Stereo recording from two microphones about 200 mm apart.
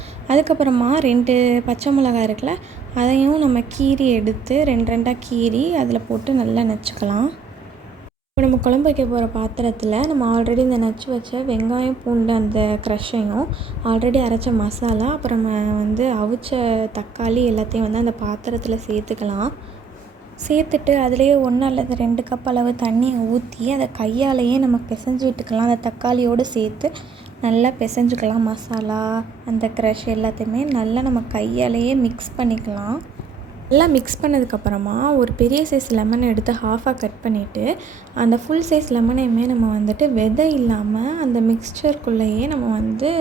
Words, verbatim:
அதுக்கப்புறமா ரெண்டு பச்சை மிளகாய் இருக்குல்ல, அதையும் நம்ம கீரி எடுத்து ரெண்டு ரெண்டாக கீரி அதில் போட்டு நல்லா நச்சுக்கலாம். இப்போ நம்ம குழம்பு வைக்க போகிற பாத்திரத்தில் நம்ம ஆல்ரெடி இந்த நச்சு வச்ச வெங்காயம் பூண்டு அந்த க்ரஷையும் ஆல்ரெடி அரைச்ச மசாலா அப்புறம் நம்ம வந்து அவிச்ச தக்காளி எல்லாத்தையும் வந்து அந்த பாத்திரத்தில் சேர்த்துக்கலாம். சேர்த்துட்டு அதுலேயே ஒன்று அல்லது ரெண்டு கப் அளவு தண்ணியை ஊற்றி அதை கையாலேயே நம்ம பிசைஞ்சு விட்டுக்கலாம். அந்த தக்காளியோடு சேர்த்து நல்லா பிசைஞ்சுக்கலாம். மசாலா அந்த க்ரஷ் எல்லாத்தையுமே நல்லா நம்ம கையாலேயே மிக்ஸ் பண்ணிக்கலாம். நல்லா மிக்ஸ் பண்ணதுக்கப்புறமா ஒரு பெரிய சைஸ் லெமன் எடுத்து ஹாஃபாக கட் பண்ணிவிட்டு அந்த ஃபுல் சைஸ் லெமனையுமே நம்ம வந்துட்டு விதை இல்லாமல் அந்த மிக்ஸ்சருக்குள்ளேயே நம்ம வந்து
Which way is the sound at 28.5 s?
20° right (ahead or behind).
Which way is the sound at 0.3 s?
30° right (ahead or behind).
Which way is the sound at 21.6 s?
25° right (ahead or behind).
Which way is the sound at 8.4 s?
40° right (ahead or behind).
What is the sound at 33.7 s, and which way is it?
A woman's voice, 45° right (ahead or behind).